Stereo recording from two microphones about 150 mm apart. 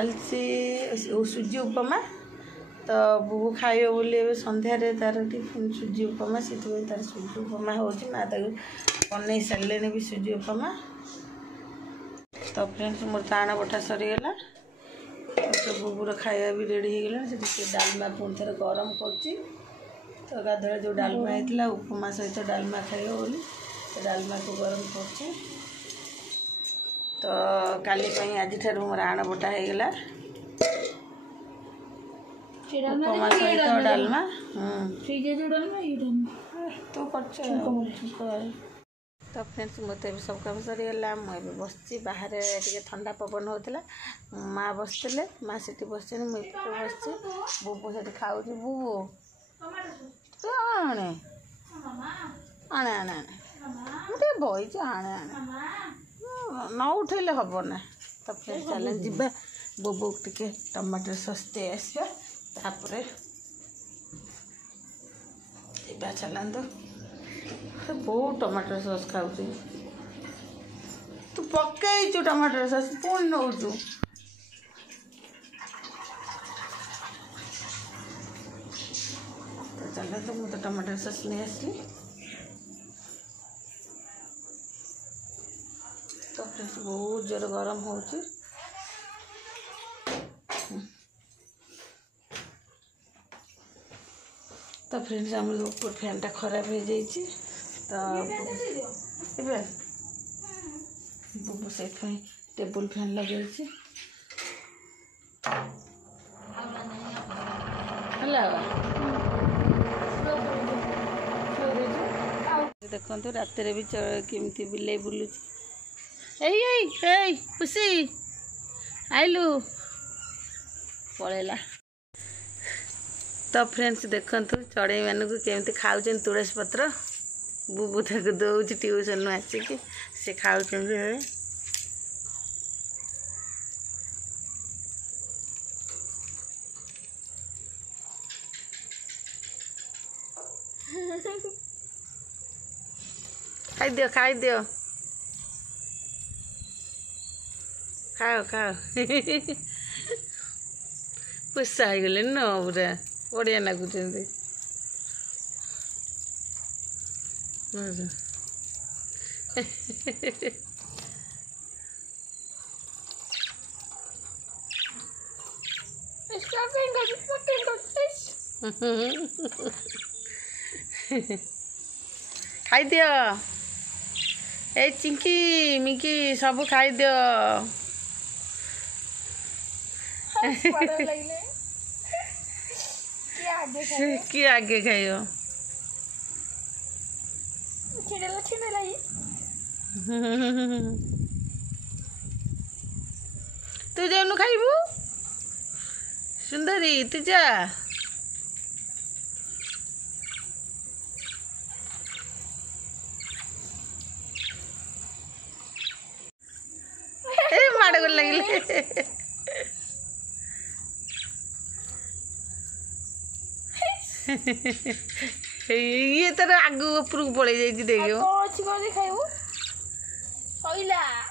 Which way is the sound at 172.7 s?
15° left (ahead or behind).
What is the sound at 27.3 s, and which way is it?
Speech, 10° left (ahead or behind).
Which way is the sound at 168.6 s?
30° left (ahead or behind).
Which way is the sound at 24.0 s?
25° right (ahead or behind).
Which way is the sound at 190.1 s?
5° left (ahead or behind).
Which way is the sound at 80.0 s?
5° left (ahead or behind).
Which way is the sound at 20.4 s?
15° right (ahead or behind).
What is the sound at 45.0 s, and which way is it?
Speech, 20° left (ahead or behind).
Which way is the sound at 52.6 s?
20° left (ahead or behind).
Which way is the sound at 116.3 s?
5° left (ahead or behind).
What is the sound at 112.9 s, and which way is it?
Speech, 5° left (ahead or behind).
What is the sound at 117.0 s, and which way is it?
Speech, 5° right (ahead or behind).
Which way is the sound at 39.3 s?
20° left (ahead or behind).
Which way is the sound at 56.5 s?
15° left (ahead or behind).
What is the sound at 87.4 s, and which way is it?
Speech, 5° left (ahead or behind).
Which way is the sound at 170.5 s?
20° left (ahead or behind).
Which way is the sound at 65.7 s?
10° left (ahead or behind).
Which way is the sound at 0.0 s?
10° left (ahead or behind).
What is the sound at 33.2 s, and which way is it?
A woman's voice, centre (ahead or behind).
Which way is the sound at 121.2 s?
5° left (ahead or behind).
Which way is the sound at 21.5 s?
5° left (ahead or behind).